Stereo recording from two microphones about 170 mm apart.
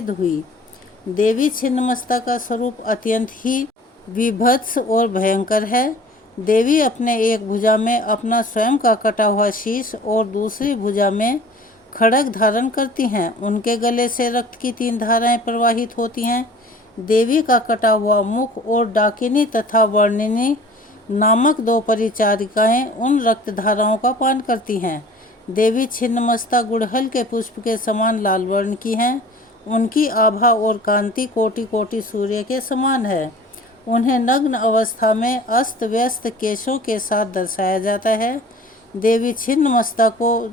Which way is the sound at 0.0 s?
50° left (ahead or behind).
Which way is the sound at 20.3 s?
55° left (ahead or behind).